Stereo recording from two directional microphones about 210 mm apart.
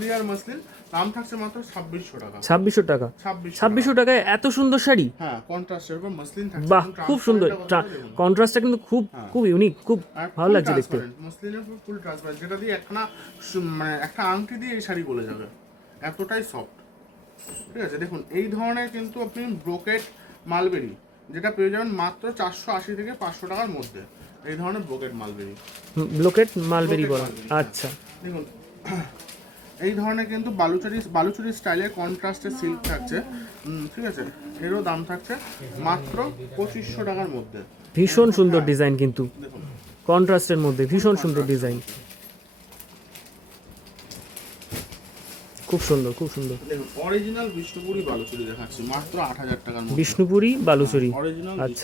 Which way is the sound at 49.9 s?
10° right (ahead or behind).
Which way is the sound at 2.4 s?
15° right (ahead or behind).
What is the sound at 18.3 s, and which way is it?
Speech, 10° right (ahead or behind).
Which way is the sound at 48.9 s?
35° right (ahead or behind).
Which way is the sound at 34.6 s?
10° right (ahead or behind).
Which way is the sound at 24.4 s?
20° right (ahead or behind).